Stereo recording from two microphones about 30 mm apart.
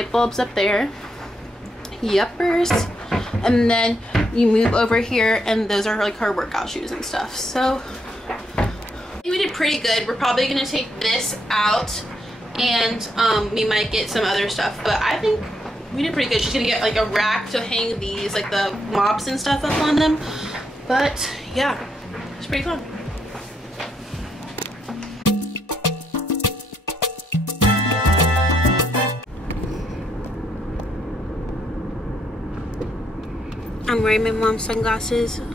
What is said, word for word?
bulbs up there. Yuppers. And then you move over here and those are like her workout shoes and stuff. So I think we did pretty good. We're probably gonna take this out and um, we might get some other stuff, but I think we did pretty good. She's gonna get like a rack to hang these, like the mops and stuff up on them. But yeah, it's pretty fun. I'm wearing my mom's sunglasses.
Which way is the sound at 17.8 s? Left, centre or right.
Centre.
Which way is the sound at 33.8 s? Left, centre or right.
Centre.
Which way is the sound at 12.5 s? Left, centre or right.
Centre.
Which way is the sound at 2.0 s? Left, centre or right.
Centre.